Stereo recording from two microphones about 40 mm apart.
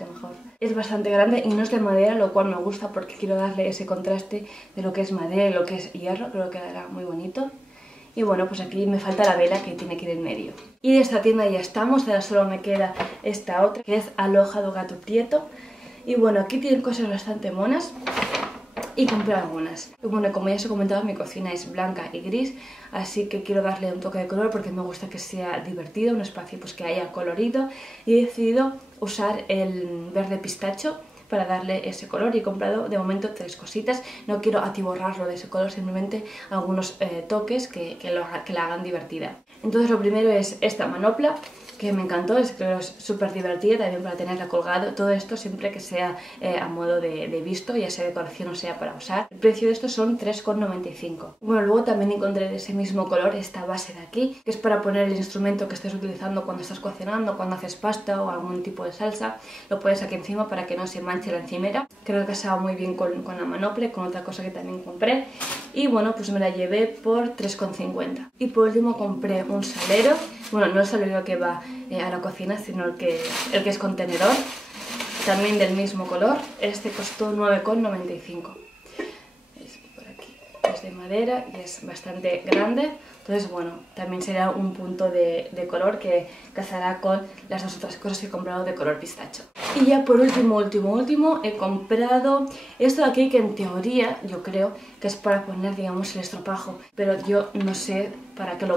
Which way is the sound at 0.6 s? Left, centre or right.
Centre.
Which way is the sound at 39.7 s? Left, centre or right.
Centre.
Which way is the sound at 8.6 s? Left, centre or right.
Centre.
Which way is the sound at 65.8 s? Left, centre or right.
Centre.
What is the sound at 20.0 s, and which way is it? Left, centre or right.
A woman's voice, centre.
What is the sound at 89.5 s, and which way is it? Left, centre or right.
A woman's voice, centre.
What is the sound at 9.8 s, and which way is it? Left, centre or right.
A woman's voice, left.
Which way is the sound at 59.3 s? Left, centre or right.
Centre.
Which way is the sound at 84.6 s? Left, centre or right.
Centre.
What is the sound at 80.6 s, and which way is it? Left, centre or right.
Speech, centre.